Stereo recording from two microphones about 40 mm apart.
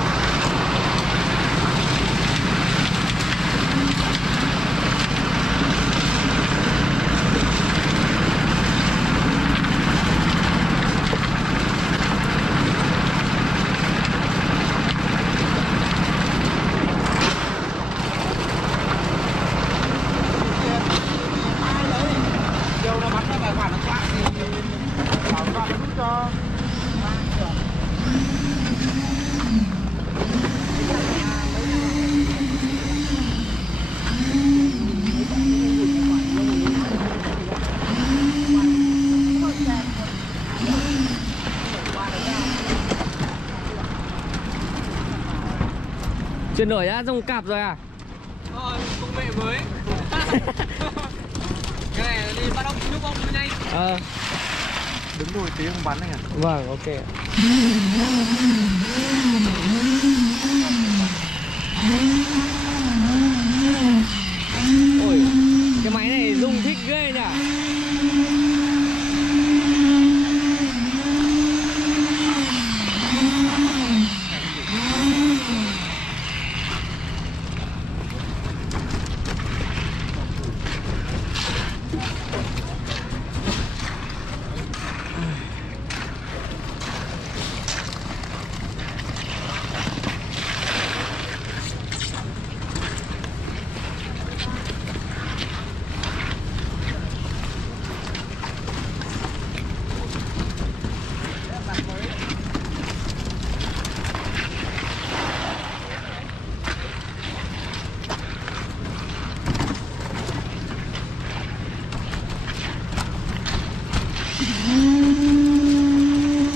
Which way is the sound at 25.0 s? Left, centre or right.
Right.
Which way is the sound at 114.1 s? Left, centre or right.
Right.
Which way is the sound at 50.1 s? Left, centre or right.
Right.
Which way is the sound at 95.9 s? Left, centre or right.
Right.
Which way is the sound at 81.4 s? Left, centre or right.
Centre.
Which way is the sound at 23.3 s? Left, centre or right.
Right.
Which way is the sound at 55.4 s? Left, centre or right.
Right.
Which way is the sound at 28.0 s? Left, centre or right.
Centre.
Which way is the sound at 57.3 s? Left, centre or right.
Centre.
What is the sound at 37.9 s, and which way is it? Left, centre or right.
Vehicle, centre.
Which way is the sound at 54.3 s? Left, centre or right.
Centre.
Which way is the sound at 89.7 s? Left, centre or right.
Centre.